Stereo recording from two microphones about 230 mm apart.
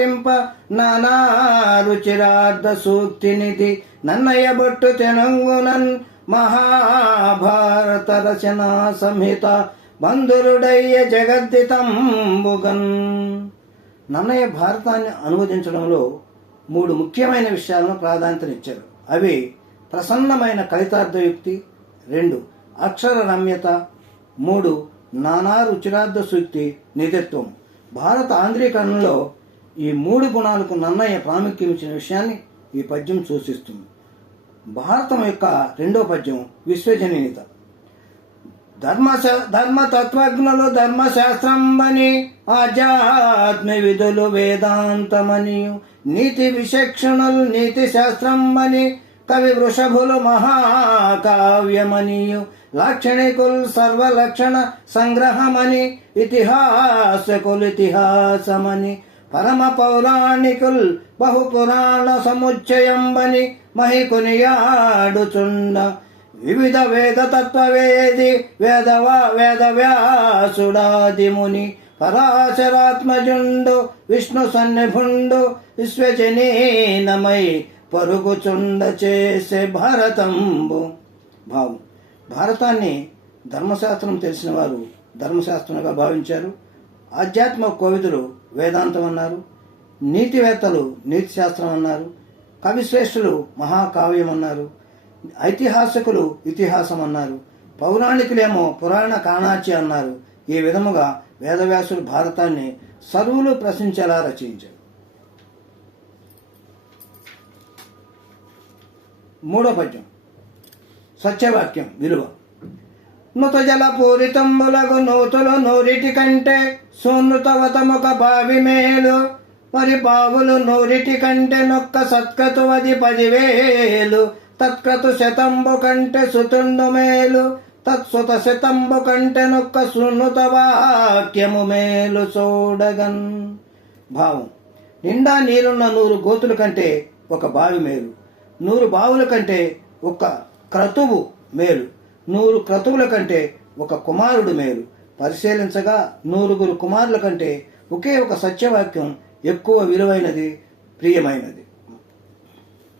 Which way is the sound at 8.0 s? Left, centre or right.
Left.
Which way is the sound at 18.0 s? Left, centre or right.
Left.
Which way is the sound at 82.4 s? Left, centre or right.
Left.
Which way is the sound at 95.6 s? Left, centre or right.
Left.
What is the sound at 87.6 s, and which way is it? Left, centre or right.
Speech, left.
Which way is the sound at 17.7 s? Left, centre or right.
Left.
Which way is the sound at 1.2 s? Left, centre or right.
Left.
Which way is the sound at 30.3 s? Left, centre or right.
Left.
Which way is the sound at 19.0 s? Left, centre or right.
Left.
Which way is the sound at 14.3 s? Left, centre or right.
Left.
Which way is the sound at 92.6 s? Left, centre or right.
Left.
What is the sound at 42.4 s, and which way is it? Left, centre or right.
Speech, left.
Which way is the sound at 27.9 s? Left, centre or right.
Left.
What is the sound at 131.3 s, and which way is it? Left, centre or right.
Speech, left.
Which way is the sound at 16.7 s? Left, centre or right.
Left.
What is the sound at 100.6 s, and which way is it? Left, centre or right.
Speech, left.